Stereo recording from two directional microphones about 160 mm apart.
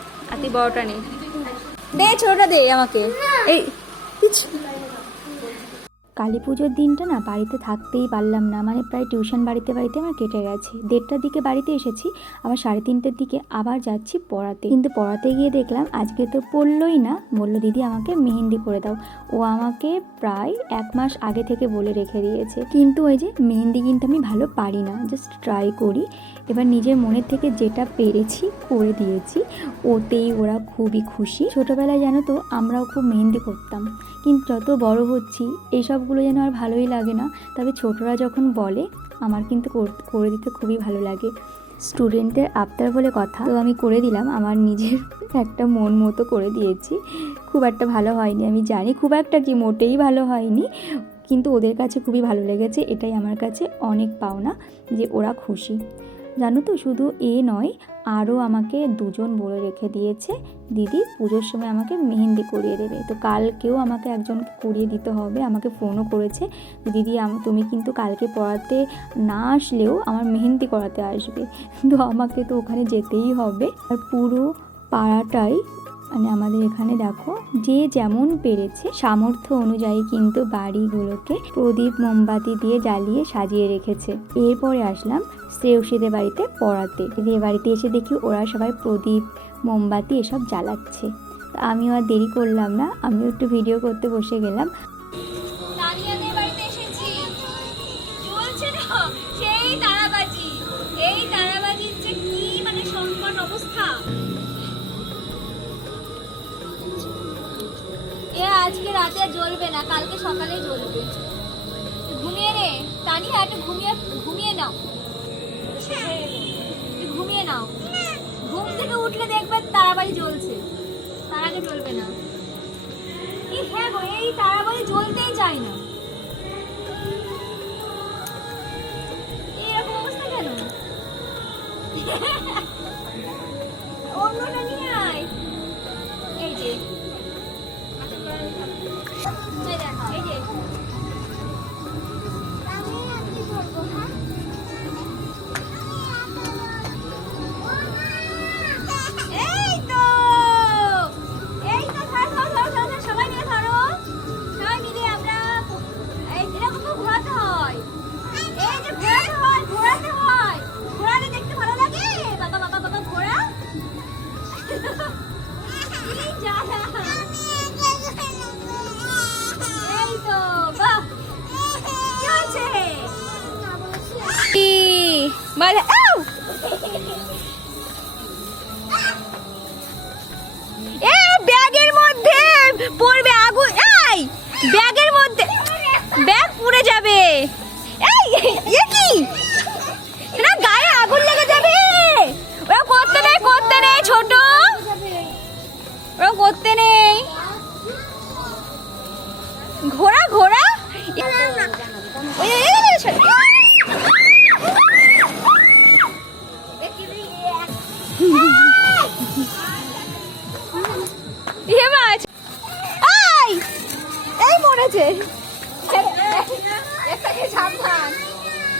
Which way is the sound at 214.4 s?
20° right (ahead or behind).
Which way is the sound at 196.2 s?
5° right (ahead or behind).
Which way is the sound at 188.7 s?
Centre (ahead or behind).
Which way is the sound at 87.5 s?
15° right (ahead or behind).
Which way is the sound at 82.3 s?
15° right (ahead or behind).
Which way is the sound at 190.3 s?
Centre (ahead or behind).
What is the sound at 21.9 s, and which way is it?
A woman's voice, 15° right (ahead or behind).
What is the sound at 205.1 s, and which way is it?
Music, 45° left (ahead or behind).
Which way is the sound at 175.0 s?
10° right (ahead or behind).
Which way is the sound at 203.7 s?
90° left.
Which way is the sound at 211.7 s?
10° right (ahead or behind).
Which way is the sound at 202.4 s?
Centre (ahead or behind).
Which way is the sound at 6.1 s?
10° right (ahead or behind).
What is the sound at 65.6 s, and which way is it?
A woman's voice, 15° right (ahead or behind).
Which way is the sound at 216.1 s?
90° left.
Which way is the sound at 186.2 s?
Centre (ahead or behind).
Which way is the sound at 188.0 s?
10° right (ahead or behind).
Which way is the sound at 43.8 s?
15° right (ahead or behind).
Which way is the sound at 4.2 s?
30° left (ahead or behind).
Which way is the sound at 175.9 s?
15° right (ahead or behind).